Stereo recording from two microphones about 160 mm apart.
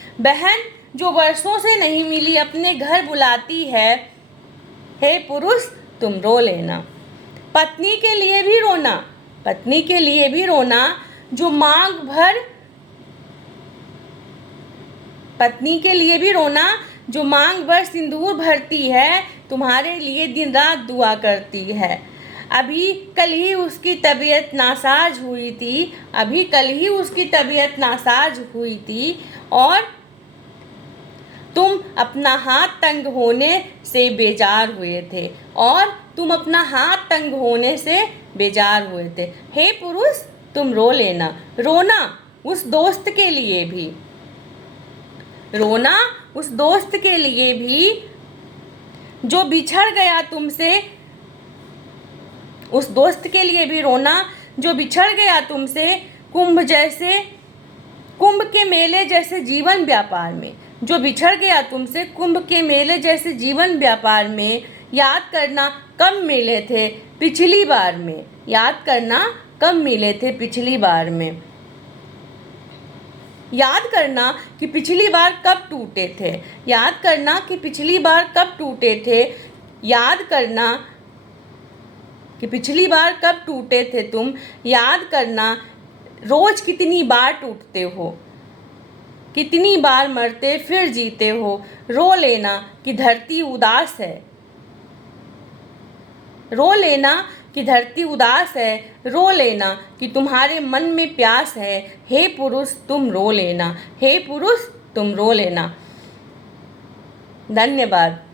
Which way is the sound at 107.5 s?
20° right (ahead or behind).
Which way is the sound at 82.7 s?
20° right (ahead or behind).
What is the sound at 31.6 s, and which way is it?
A woman's voice, 20° right (ahead or behind).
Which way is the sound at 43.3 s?
20° right (ahead or behind).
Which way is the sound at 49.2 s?
15° right (ahead or behind).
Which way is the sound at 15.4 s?
20° right (ahead or behind).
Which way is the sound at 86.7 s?
20° right (ahead or behind).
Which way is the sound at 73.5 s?
20° right (ahead or behind).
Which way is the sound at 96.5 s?
20° right (ahead or behind).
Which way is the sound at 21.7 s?
15° right (ahead or behind).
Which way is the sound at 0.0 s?
20° right (ahead or behind).